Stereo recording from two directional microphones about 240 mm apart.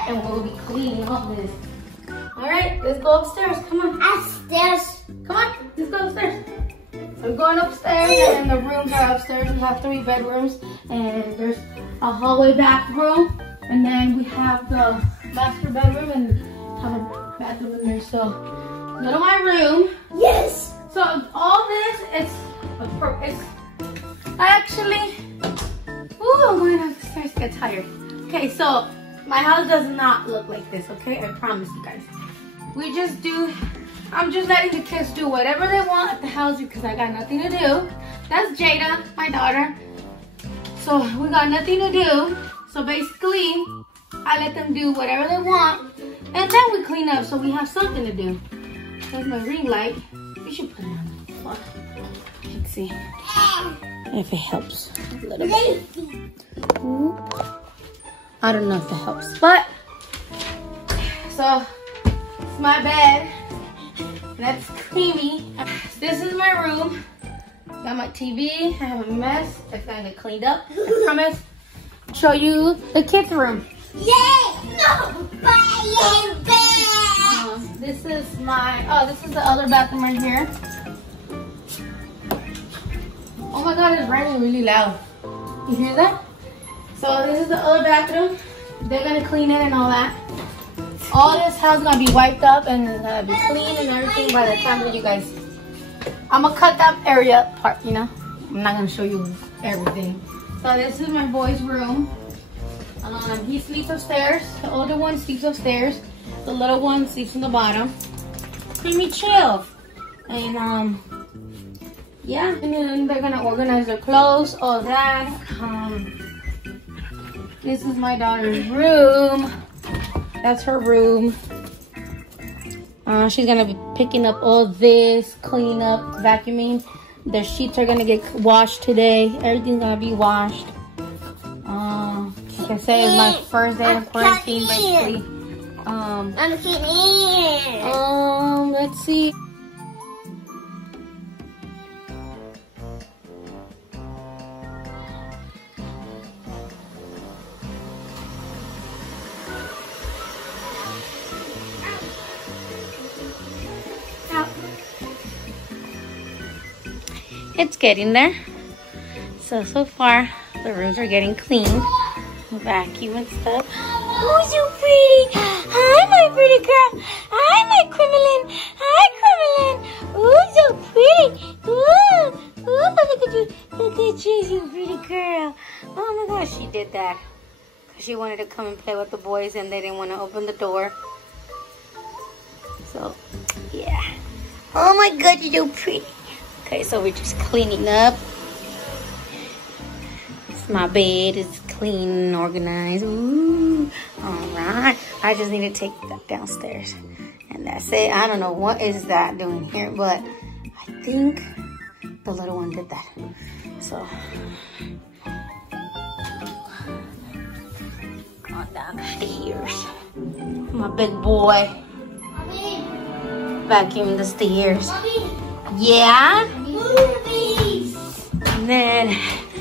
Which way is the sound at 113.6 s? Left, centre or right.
Centre.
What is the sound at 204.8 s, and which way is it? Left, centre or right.
Music, centre.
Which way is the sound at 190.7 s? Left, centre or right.
Centre.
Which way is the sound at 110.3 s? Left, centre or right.
Centre.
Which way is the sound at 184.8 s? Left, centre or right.
Centre.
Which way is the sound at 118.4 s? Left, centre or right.
Centre.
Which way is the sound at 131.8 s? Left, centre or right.
Right.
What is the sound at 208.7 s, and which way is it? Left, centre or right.
Music, centre.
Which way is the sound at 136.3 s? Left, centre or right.
Centre.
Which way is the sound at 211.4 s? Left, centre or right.
Centre.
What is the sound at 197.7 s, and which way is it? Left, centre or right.
Speech, centre.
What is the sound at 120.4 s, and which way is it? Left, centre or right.
A woman's voice, right.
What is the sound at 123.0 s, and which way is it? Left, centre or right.
A woman's voice, right.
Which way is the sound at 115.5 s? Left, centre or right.
Centre.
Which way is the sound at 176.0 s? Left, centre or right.
Centre.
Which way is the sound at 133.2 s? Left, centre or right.
Centre.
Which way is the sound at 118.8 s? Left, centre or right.
Centre.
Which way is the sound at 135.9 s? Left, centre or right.
Centre.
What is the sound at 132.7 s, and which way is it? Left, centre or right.
A woman's voice, right.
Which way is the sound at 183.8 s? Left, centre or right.
Centre.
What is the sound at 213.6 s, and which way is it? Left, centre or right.
Music, centre.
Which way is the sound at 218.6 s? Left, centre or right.
Centre.